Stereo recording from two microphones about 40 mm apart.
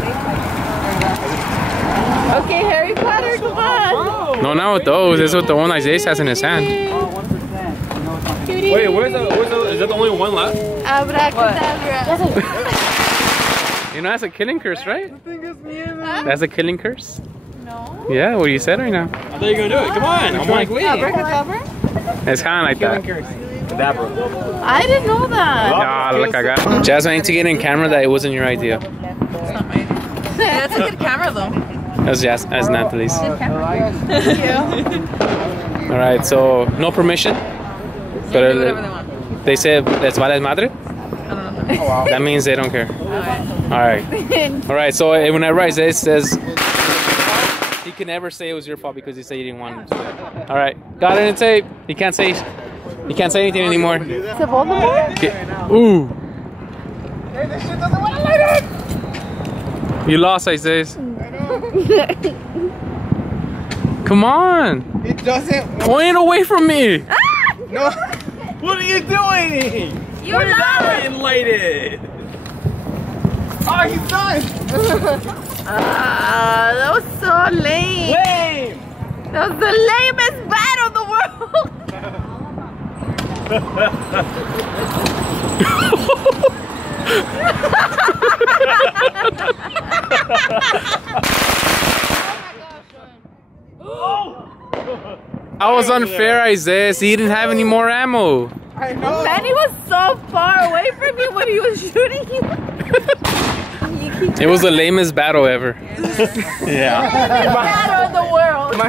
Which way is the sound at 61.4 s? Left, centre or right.
Right.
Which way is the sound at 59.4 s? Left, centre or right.
Centre.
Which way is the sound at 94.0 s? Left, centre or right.
Left.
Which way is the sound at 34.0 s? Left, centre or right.
Centre.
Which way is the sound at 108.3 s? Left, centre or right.
Right.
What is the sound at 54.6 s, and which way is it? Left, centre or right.
Speech, centre.